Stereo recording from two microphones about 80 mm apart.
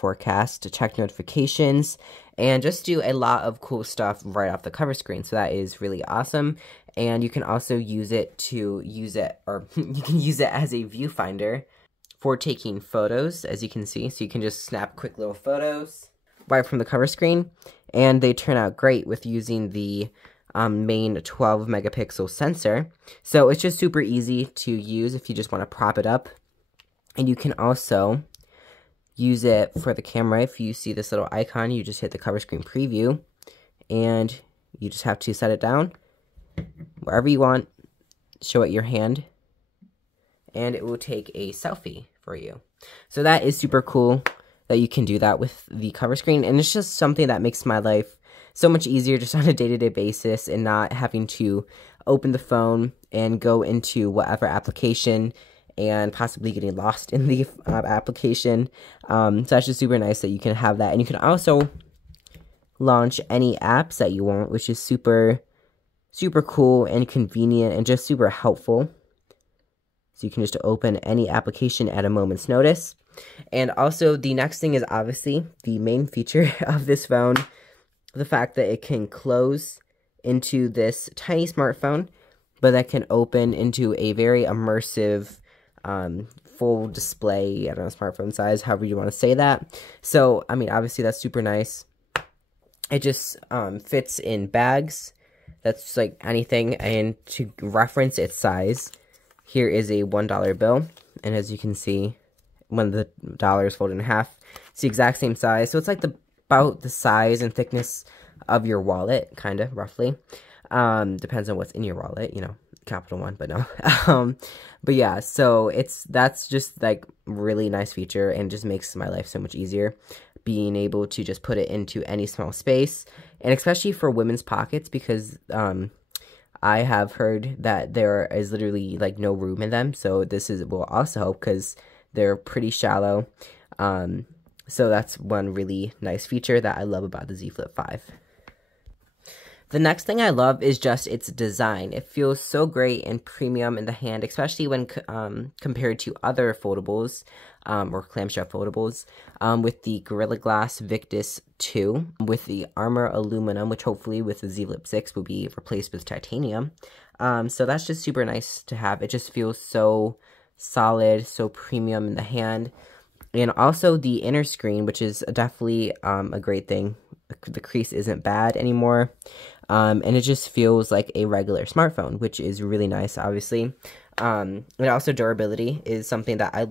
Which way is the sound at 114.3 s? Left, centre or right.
Left.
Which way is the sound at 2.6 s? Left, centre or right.
Centre.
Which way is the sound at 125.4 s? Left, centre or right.
Left.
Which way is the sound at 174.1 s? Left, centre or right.
Centre.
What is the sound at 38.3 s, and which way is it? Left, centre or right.
Speech, left.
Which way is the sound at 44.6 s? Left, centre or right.
Left.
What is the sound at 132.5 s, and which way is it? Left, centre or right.
Speech, left.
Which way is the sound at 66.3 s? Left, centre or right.
Left.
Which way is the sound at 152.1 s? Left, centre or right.
Left.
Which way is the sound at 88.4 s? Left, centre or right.
Left.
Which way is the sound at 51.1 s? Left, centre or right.
Left.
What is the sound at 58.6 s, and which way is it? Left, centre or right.
Speech, left.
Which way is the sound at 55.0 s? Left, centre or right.
Left.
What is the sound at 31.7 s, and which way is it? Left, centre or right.
Speech, left.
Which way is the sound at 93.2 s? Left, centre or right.
Left.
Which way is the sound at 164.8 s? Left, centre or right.
Left.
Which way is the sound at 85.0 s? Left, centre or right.
Centre.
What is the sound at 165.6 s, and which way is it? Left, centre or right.
Speech, centre.